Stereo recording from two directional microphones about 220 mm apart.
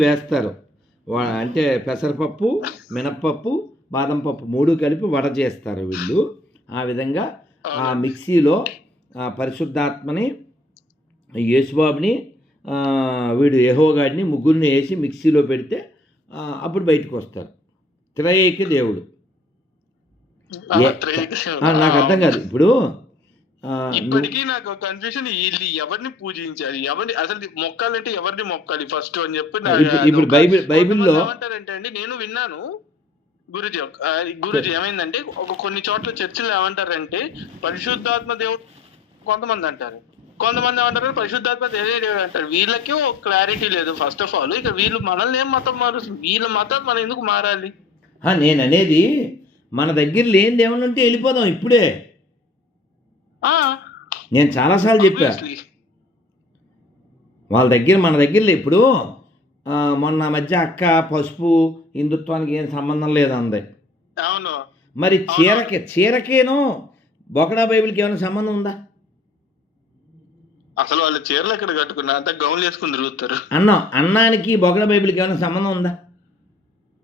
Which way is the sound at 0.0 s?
Centre (ahead or behind).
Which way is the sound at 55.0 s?
50° left (ahead or behind).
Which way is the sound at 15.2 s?
55° left (ahead or behind).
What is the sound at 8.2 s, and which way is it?
Speech, 10° left (ahead or behind).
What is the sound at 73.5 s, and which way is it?
Speech, 10° left (ahead or behind).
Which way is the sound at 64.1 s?
50° left (ahead or behind).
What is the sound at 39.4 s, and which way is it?
Speech, 55° left (ahead or behind).